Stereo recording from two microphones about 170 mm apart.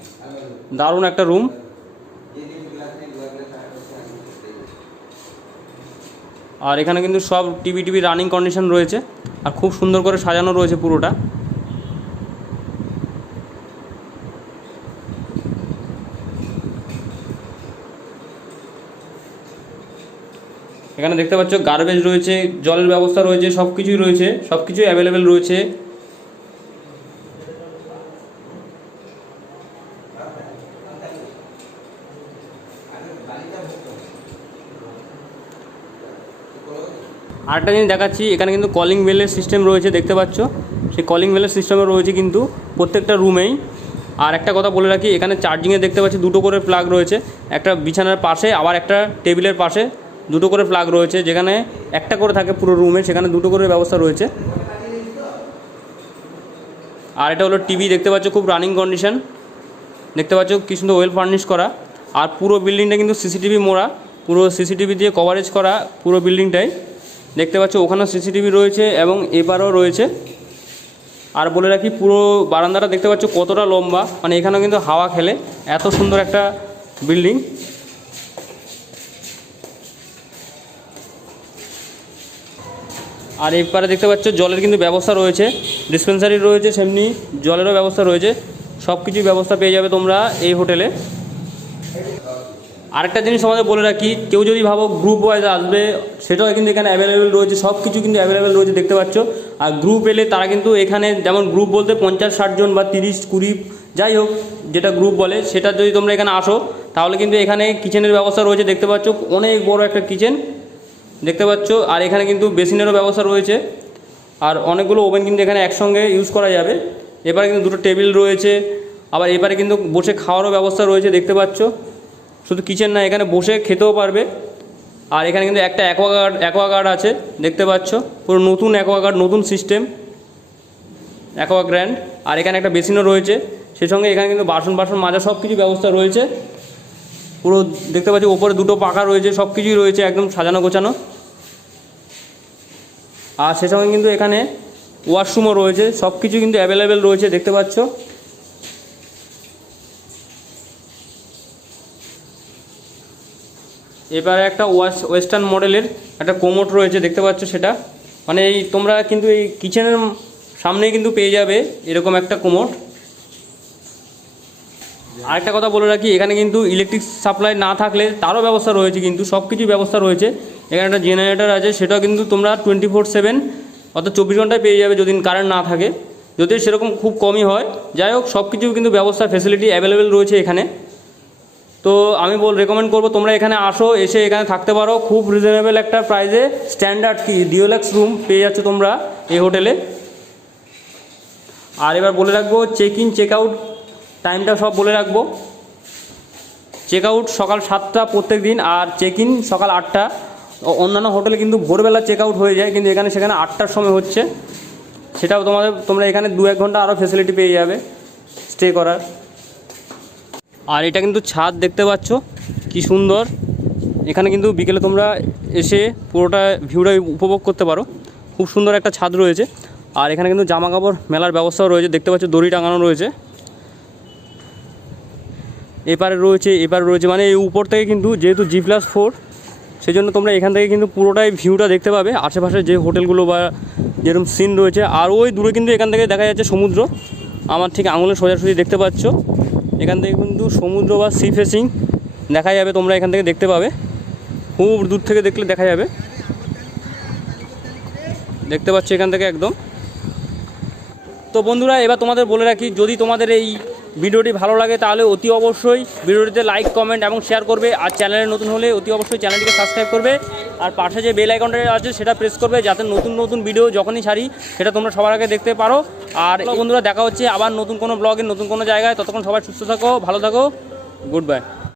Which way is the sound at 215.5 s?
Centre (ahead or behind).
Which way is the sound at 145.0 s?
Centre (ahead or behind).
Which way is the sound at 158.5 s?
5° left (ahead or behind).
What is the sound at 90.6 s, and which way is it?
A man's voice, 10° right (ahead or behind).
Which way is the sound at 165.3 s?
10° left (ahead or behind).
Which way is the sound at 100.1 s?
Centre (ahead or behind).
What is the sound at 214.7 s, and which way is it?
Speech, 15° left (ahead or behind).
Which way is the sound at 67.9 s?
5° left (ahead or behind).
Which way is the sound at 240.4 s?
10° right (ahead or behind).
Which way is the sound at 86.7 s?
25° right (ahead or behind).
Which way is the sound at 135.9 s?
35° right (ahead or behind).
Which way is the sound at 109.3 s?
20° left (ahead or behind).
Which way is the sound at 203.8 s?
10° right (ahead or behind).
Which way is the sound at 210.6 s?
Centre (ahead or behind).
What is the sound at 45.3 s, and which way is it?
A man's voice, 5° left (ahead or behind).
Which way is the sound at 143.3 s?
15° right (ahead or behind).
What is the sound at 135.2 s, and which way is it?
A man's voice, 30° right (ahead or behind).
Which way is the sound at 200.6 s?
20° right (ahead or behind).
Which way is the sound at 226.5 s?
5° right (ahead or behind).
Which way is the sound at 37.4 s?
10° left (ahead or behind).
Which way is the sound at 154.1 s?
5° left (ahead or behind).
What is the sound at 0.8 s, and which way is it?
A man's voice, 15° right (ahead or behind).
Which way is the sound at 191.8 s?
5° left (ahead or behind).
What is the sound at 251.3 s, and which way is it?
A man's voice, centre (ahead or behind).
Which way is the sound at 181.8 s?
10° right (ahead or behind).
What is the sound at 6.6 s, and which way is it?
A man's voice, 5° right (ahead or behind).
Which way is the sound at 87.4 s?
10° right (ahead or behind).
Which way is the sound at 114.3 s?
5° right (ahead or behind).